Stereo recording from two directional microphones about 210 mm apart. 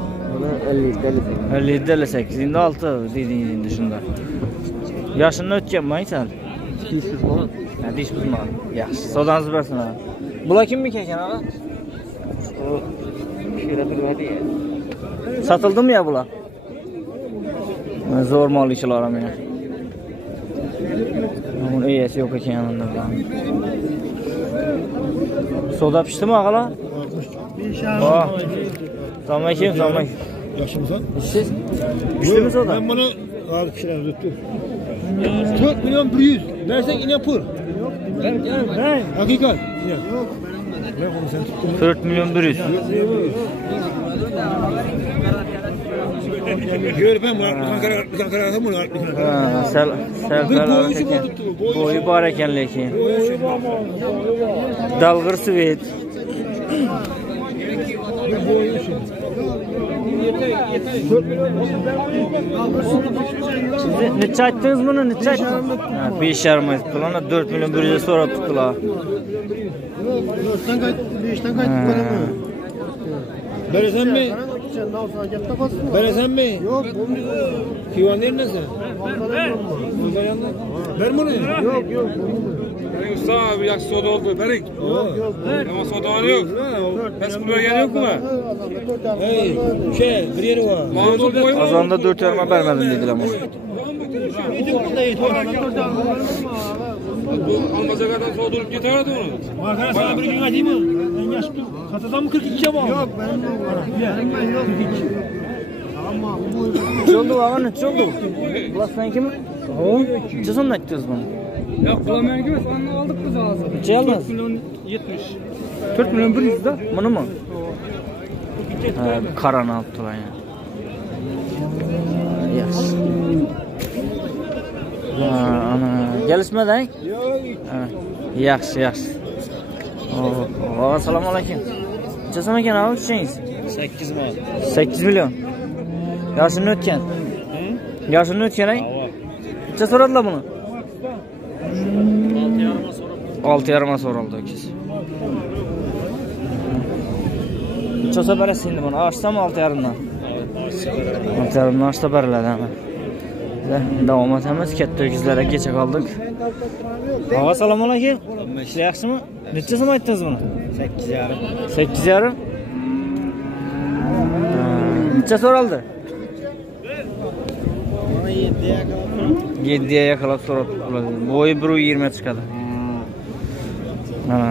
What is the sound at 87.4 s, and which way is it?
Speech, 60° left (ahead or behind).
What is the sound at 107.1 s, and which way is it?
Speech, 10° right (ahead or behind).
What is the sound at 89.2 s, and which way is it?
A man's voice, 45° left (ahead or behind).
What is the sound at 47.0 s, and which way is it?
A man's voice, 60° left (ahead or behind).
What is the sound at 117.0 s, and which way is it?
Speech, 10° left (ahead or behind).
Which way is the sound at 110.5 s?
Centre (ahead or behind).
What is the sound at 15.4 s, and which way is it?
Speech, 5° left (ahead or behind).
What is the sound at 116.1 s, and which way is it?
Speech, 15° right (ahead or behind).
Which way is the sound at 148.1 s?
20° left (ahead or behind).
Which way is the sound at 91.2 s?
45° left (ahead or behind).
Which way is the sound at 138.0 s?
10° left (ahead or behind).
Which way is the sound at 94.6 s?
40° left (ahead or behind).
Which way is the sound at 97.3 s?
45° left (ahead or behind).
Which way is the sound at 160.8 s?
55° left (ahead or behind).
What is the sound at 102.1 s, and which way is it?
Speech, 30° left (ahead or behind).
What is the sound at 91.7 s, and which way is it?
Speech, 15° right (ahead or behind).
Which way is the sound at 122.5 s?
15° right (ahead or behind).